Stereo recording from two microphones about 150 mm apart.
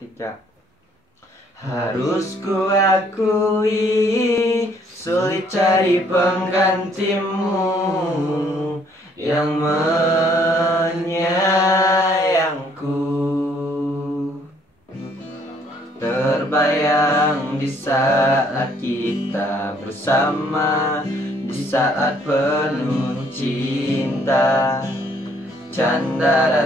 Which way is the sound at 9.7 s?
20° left (ahead or behind).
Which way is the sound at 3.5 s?
20° left (ahead or behind).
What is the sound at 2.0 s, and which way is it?
Music, 20° left (ahead or behind).